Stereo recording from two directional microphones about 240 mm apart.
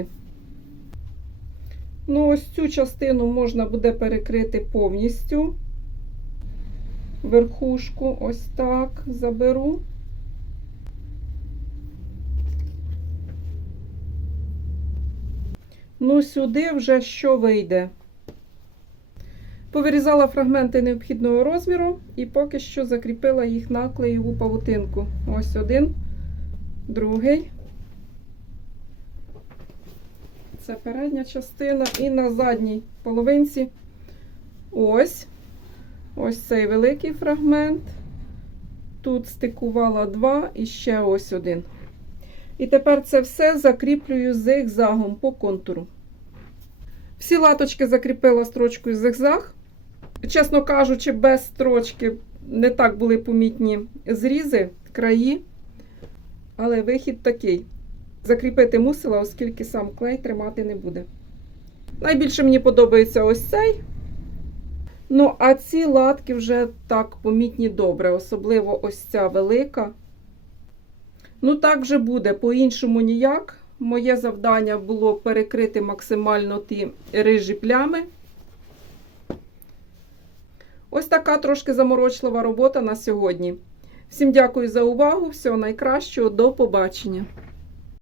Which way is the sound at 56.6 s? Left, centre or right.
Right.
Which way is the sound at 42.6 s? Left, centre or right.
Right.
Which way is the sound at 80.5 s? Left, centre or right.
Right.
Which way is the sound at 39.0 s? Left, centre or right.
Right.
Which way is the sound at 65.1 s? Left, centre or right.
Right.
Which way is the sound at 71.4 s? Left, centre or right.
Right.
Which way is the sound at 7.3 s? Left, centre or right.
Right.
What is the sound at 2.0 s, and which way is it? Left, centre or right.
Speech, right.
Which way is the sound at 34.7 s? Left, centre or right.
Right.